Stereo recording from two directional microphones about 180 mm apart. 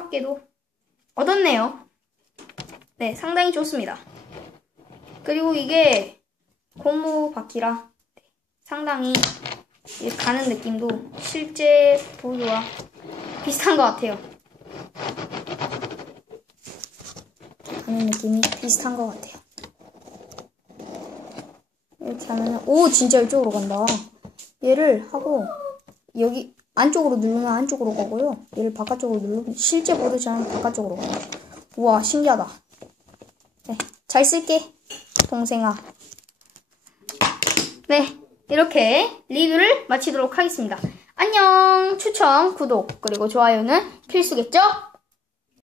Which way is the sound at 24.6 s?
15° right (ahead or behind).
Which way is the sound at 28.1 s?
30° right (ahead or behind).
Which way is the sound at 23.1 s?
15° right (ahead or behind).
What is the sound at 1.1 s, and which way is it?
A woman's voice, 5° right (ahead or behind).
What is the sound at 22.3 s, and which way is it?
A woman's voice, 15° right (ahead or behind).